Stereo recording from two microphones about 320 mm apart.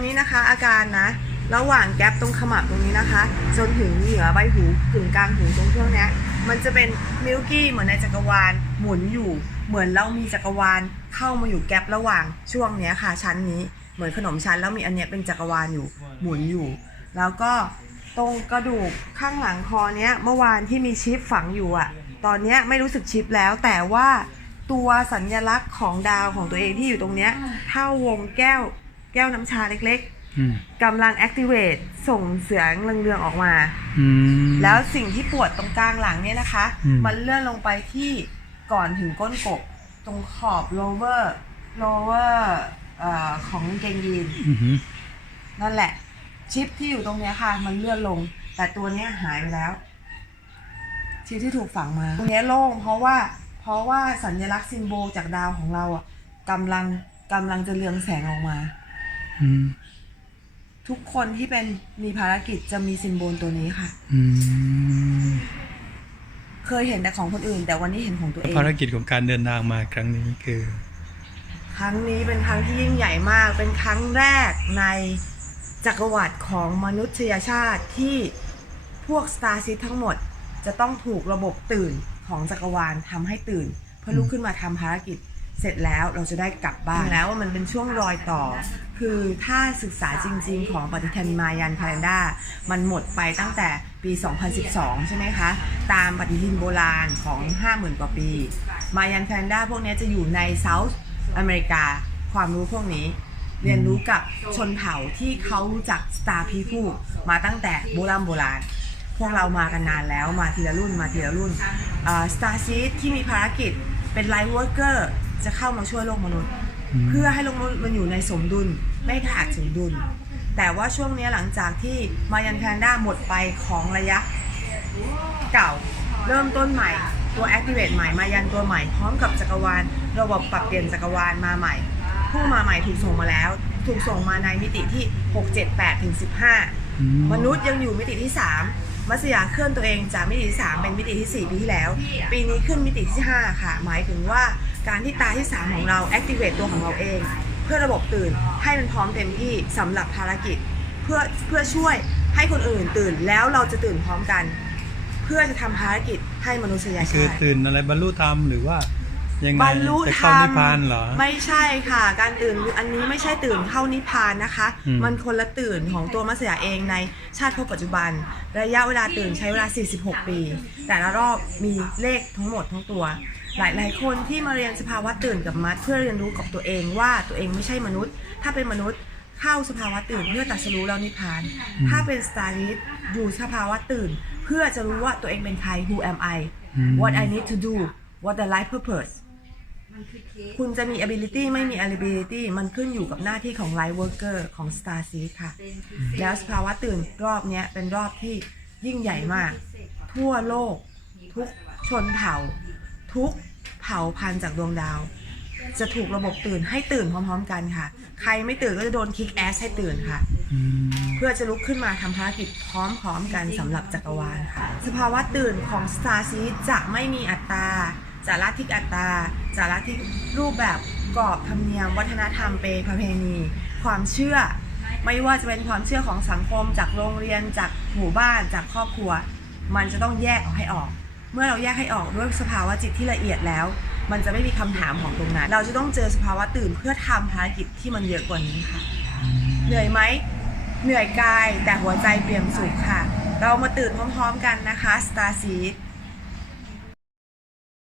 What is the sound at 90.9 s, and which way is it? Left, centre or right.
Speech, centre.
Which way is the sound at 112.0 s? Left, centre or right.
Centre.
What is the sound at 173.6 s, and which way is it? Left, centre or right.
A woman's voice, centre.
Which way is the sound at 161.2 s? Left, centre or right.
Centre.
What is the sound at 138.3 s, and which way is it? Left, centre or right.
A woman's voice, centre.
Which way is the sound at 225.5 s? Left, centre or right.
Centre.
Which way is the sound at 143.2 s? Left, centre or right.
Centre.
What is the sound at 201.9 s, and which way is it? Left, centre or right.
Speech, centre.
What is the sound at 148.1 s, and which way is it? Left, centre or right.
A woman's voice, centre.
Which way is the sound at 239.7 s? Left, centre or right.
Centre.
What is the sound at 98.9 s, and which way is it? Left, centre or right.
Speech, centre.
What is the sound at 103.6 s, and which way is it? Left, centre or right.
Speech, centre.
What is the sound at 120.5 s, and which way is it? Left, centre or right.
Speech, centre.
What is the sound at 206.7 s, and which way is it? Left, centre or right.
A woman's voice, centre.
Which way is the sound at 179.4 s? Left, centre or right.
Centre.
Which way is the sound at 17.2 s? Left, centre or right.
Centre.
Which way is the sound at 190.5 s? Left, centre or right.
Centre.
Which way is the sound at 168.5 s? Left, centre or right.
Centre.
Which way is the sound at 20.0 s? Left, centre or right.
Left.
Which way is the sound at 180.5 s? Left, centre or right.
Centre.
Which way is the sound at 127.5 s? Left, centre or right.
Centre.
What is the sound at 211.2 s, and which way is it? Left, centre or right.
A woman's voice, centre.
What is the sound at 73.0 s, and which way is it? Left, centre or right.
Speech, centre.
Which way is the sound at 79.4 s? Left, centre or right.
Centre.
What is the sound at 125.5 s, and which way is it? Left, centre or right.
Speech, centre.